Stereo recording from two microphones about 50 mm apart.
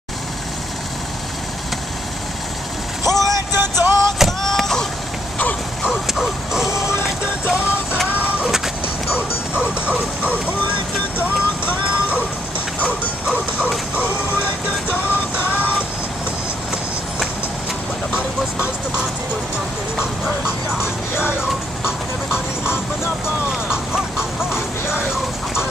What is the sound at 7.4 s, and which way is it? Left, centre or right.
Music, right.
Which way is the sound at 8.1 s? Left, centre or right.
Right.